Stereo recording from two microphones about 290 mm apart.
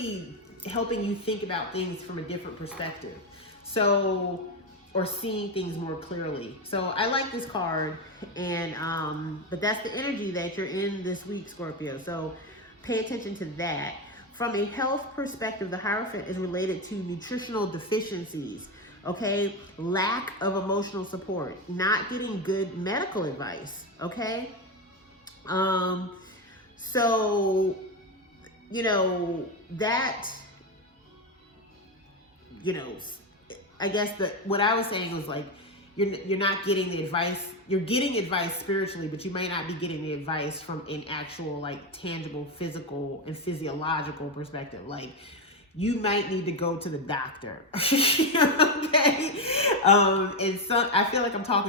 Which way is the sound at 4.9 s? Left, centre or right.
Centre.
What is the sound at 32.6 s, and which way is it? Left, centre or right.
Speech, centre.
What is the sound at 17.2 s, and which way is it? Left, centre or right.
Speech, centre.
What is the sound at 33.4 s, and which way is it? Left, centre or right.
Music, centre.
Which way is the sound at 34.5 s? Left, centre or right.
Centre.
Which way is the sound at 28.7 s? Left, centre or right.
Centre.